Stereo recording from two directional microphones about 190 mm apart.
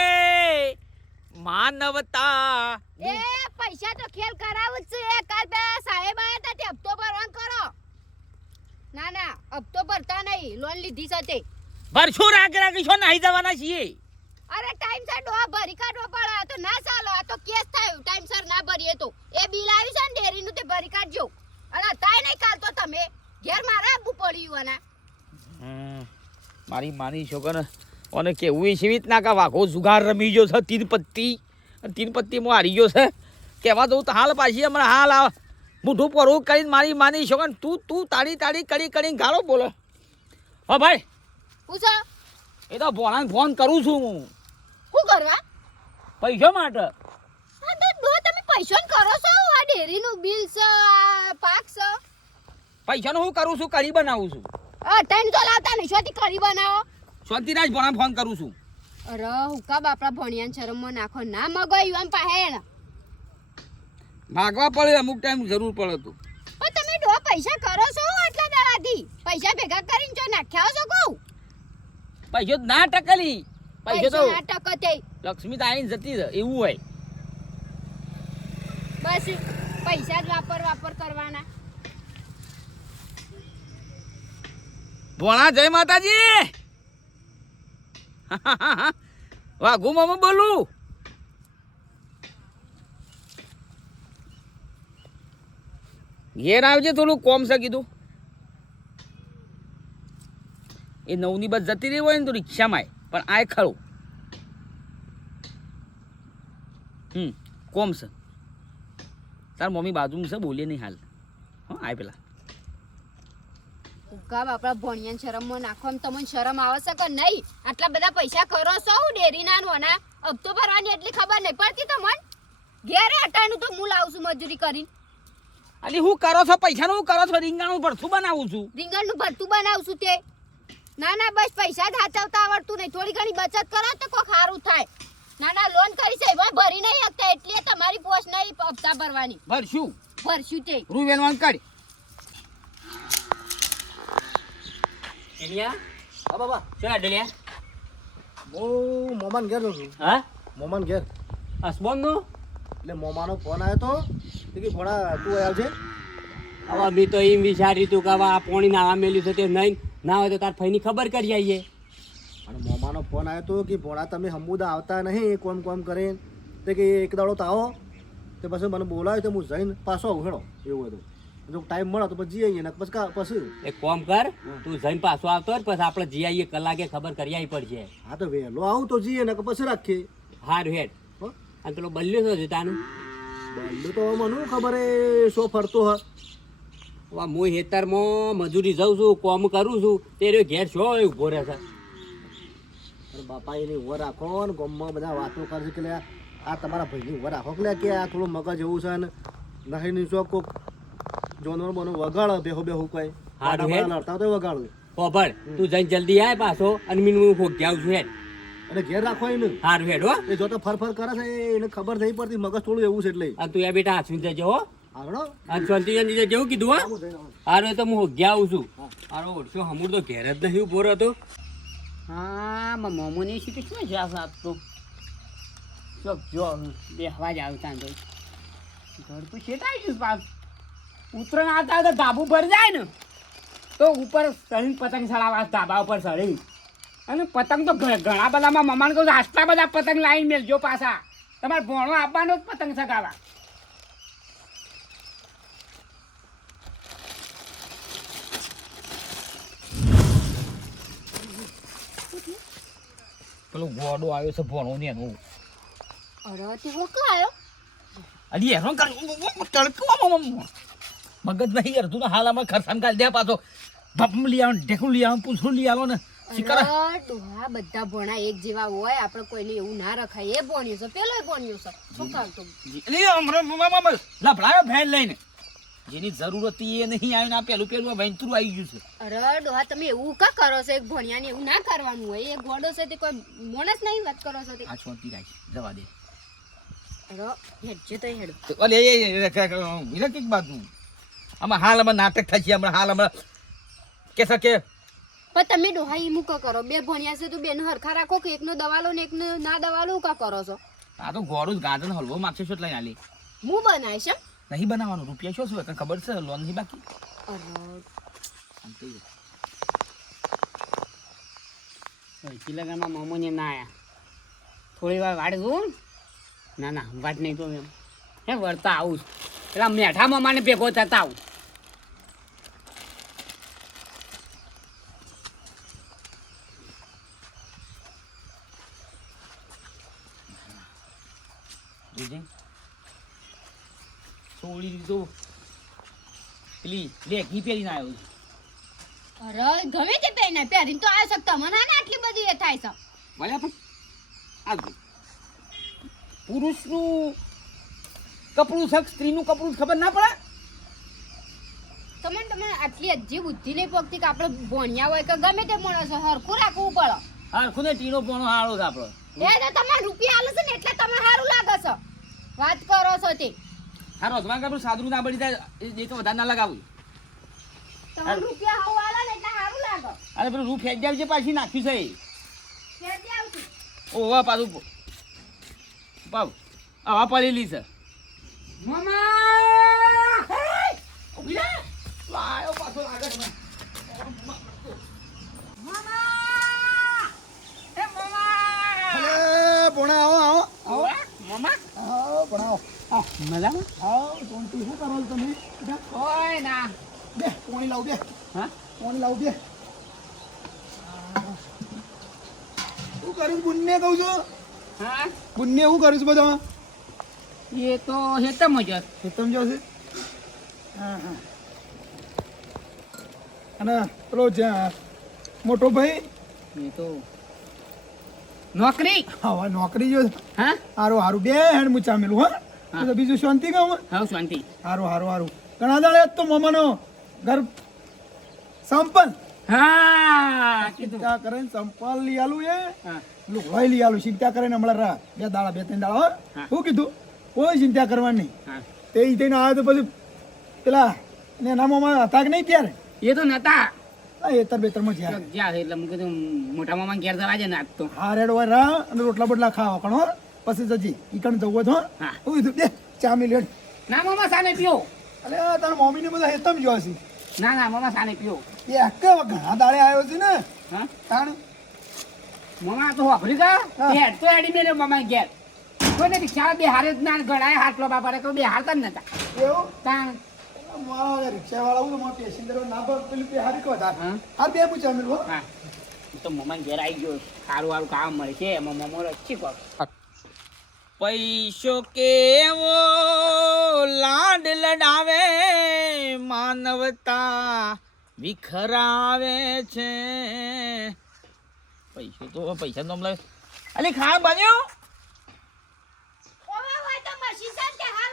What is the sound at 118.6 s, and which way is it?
A woman's voice, 30° right (ahead or behind).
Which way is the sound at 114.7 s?
Centre (ahead or behind).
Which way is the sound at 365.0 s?
20° left (ahead or behind).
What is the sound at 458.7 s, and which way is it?
Speech, 15° right (ahead or behind).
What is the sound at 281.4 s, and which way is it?
Speech, 25° right (ahead or behind).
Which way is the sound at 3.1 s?
15° right (ahead or behind).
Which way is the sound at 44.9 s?
25° right (ahead or behind).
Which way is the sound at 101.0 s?
Centre (ahead or behind).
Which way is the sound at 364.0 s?
5° left (ahead or behind).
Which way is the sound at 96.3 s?
Centre (ahead or behind).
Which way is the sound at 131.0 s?
15° right (ahead or behind).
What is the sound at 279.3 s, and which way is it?
A woman's voice, 75° right (ahead or behind).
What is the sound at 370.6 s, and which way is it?
Speech, 5° right (ahead or behind).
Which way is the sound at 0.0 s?
Centre (ahead or behind).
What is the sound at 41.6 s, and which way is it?
Speech, 20° right (ahead or behind).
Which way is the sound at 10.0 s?
Centre (ahead or behind).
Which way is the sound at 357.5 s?
5° left (ahead or behind).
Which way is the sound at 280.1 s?
50° right (ahead or behind).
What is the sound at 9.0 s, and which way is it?
A woman's voice, 15° right (ahead or behind).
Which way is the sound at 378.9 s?
30° left (ahead or behind).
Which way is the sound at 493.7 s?
5° right (ahead or behind).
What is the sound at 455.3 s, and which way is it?
Speech, 15° right (ahead or behind).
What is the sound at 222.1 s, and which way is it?
Speech, 5° left (ahead or behind).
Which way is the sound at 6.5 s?
Centre (ahead or behind).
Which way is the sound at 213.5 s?
5° right (ahead or behind).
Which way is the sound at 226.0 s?
Centre (ahead or behind).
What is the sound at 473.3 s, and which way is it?
A man's voice, 30° right (ahead or behind).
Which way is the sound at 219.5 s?
65° right (ahead or behind).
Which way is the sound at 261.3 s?
Centre (ahead or behind).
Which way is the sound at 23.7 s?
15° right (ahead or behind).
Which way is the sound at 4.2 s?
10° right (ahead or behind).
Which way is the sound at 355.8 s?
20° right (ahead or behind).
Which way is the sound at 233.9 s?
5° left (ahead or behind).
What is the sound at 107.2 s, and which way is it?
Speech, centre (ahead or behind).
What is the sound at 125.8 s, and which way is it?
A woman's voice, centre (ahead or behind).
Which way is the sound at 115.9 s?
25° right (ahead or behind).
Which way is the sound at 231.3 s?
Centre (ahead or behind).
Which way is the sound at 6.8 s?
15° right (ahead or behind).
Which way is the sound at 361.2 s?
20° right (ahead or behind).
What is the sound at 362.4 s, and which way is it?
A child's voice, 20° right (ahead or behind).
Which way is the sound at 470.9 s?
20° right (ahead or behind).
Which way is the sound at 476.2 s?
5° left (ahead or behind).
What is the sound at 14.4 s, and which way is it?
A woman's voice, 15° right (ahead or behind).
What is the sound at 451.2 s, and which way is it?
A man's voice, centre (ahead or behind).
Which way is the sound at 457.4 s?
20° left (ahead or behind).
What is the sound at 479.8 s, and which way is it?
Speech, 5° right (ahead or behind).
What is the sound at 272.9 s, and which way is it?
A man's voice, 15° right (ahead or behind).